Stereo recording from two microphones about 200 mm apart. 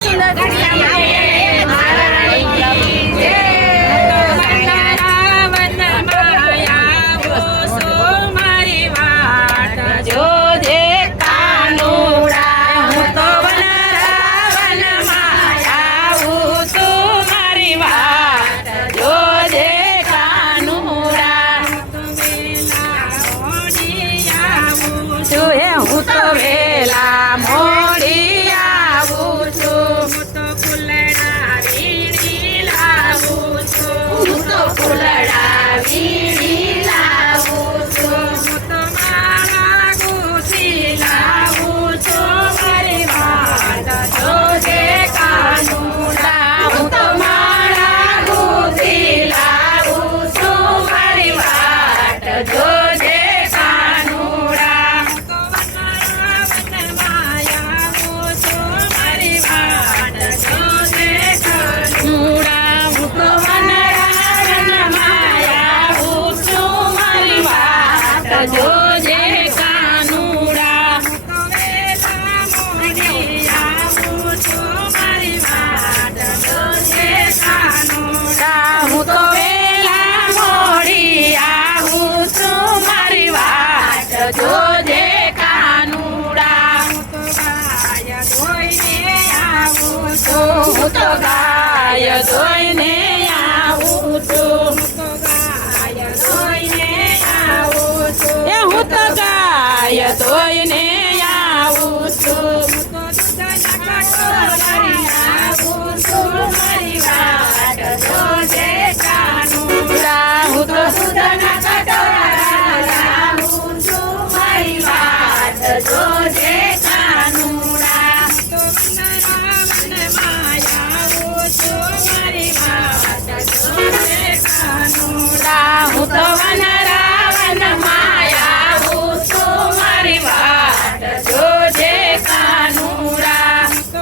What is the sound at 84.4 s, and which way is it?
Music, 20° right (ahead or behind).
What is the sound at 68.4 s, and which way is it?
Music, 40° right (ahead or behind).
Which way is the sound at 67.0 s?
25° right (ahead or behind).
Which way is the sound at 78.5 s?
20° right (ahead or behind).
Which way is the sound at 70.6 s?
35° right (ahead or behind).